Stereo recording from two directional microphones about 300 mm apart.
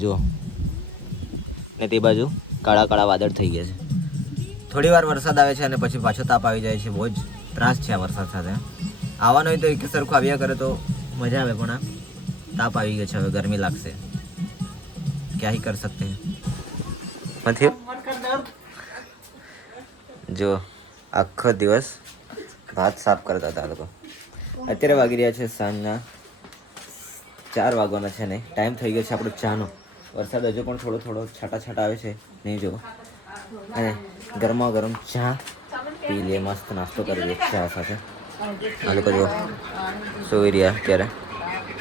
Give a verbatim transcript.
જો ને તે બાજુ કાળા કાળા વાદળ થઈ ગયા છે. થોડી વાર વરસાદ આવે છે અને પછી પાછો તાપ આવી જાય છે. બહુ જ ત્રાસ છે આ વરસાદ સાથે. આવવાનો હોય તો એક સરખું આવ્યા કરે તો મજા આવે, પણ આ તાપ આવી ગયો છે. હવે ગરમી લાગશે, ક્યાં હી કર સકતે હૈ. જો આખો દિવસ ભાત સાફ કરતા હતા લોકો. અત્યારે વાગી રહ્યા છે સાંજના ચાર વાગવાના છે ને ટાઈમ થઈ ગયો છે આપણો ચાનો. વરસાદ હજુ પણ થોડો થોડો છાટા છાટા આવે છે નહીં જો. અને ગરમા ગરમ ચા પી લે, મસ્ત નાસ્તો કરી લે ચા સાથે. આ લોકો જો સુઈ રહ્યા અત્યારે.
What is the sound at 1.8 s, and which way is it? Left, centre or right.
Speech, centre.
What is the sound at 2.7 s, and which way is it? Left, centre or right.
A man's voice, centre.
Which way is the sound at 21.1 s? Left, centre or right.
Centre.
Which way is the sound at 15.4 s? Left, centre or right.
Centre.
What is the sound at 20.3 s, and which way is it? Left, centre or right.
A man's voice, centre.